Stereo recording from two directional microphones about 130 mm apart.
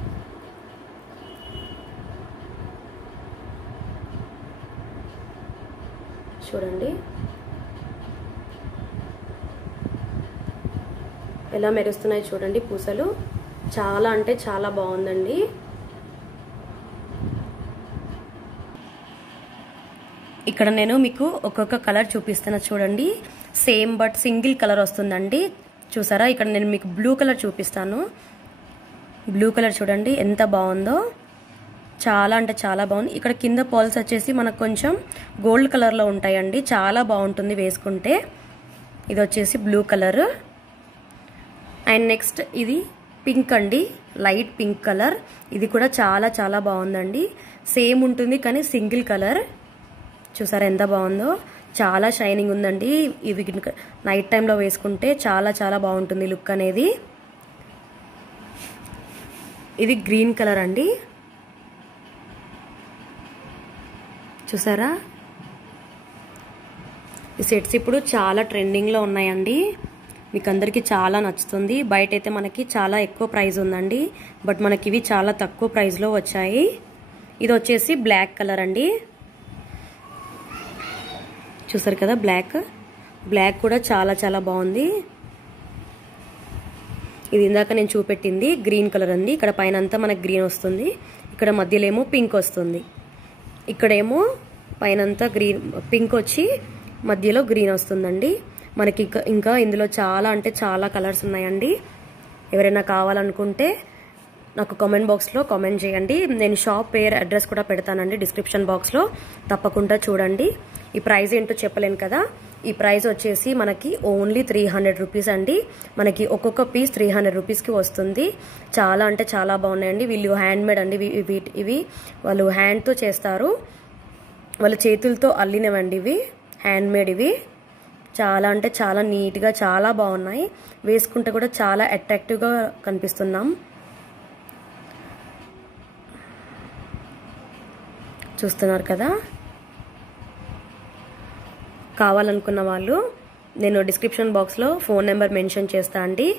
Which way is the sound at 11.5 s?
Centre (ahead or behind).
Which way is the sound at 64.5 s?
15° right (ahead or behind).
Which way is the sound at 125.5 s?
20° right (ahead or behind).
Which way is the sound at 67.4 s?
10° right (ahead or behind).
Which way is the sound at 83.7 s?
15° right (ahead or behind).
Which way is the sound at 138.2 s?
15° right (ahead or behind).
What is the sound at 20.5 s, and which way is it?
A woman's voice, 10° right (ahead or behind).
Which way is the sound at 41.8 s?
10° right (ahead or behind).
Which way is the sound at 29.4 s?
10° right (ahead or behind).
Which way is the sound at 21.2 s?
15° right (ahead or behind).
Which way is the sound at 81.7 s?
10° right (ahead or behind).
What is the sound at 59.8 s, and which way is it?
A woman's voice, 15° right (ahead or behind).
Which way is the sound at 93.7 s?
5° right (ahead or behind).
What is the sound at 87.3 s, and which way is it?
A woman's voice, 10° right (ahead or behind).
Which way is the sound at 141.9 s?
15° right (ahead or behind).